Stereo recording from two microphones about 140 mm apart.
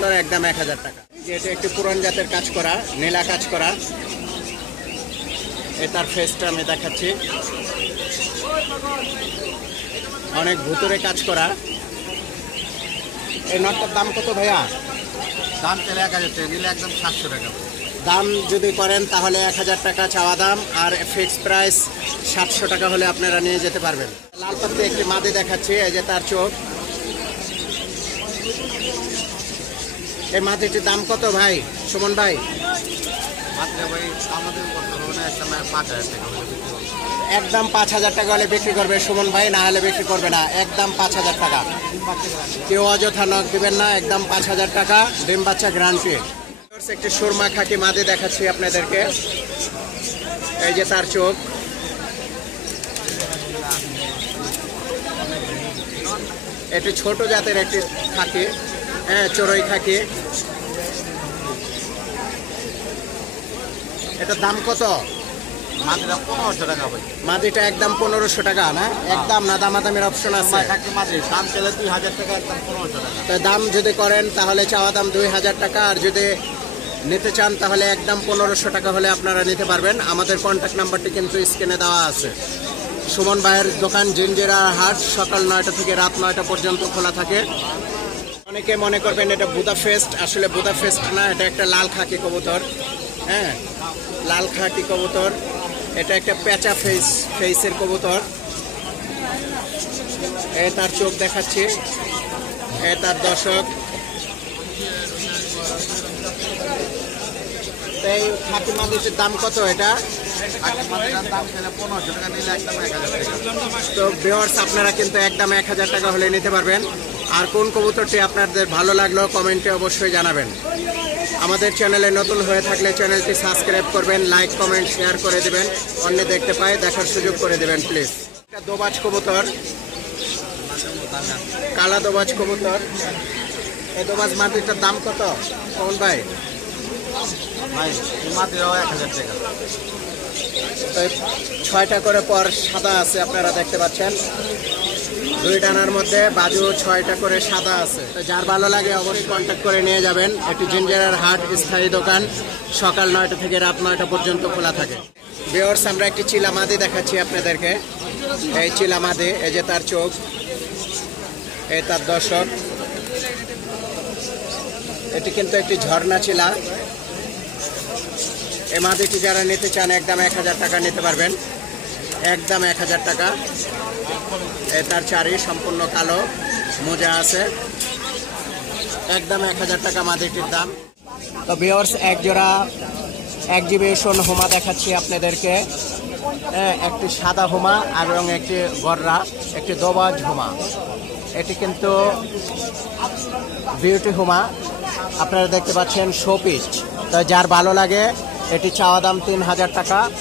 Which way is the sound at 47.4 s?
35° right (ahead or behind).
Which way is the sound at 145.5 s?
40° right (ahead or behind).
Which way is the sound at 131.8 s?
45° right (ahead or behind).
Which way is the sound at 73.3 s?
30° right (ahead or behind).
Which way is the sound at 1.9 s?
35° right (ahead or behind).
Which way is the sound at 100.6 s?
40° right (ahead or behind).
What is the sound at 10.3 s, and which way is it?
Speech, 40° right (ahead or behind).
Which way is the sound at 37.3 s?
40° right (ahead or behind).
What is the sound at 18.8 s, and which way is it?
Speech, 40° right (ahead or behind).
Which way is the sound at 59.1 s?
35° right (ahead or behind).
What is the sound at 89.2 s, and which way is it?
Speech, 45° right (ahead or behind).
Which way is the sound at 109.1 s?
40° right (ahead or behind).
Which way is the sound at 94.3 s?
45° right (ahead or behind).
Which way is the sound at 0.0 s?
45° right (ahead or behind).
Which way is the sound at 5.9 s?
40° right (ahead or behind).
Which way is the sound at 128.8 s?
35° right (ahead or behind).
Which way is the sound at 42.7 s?
35° right (ahead or behind).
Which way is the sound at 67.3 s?
30° right (ahead or behind).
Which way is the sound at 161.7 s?
30° right (ahead or behind).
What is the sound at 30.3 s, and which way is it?
Speech, 45° right (ahead or behind).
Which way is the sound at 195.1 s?
35° left (ahead or behind).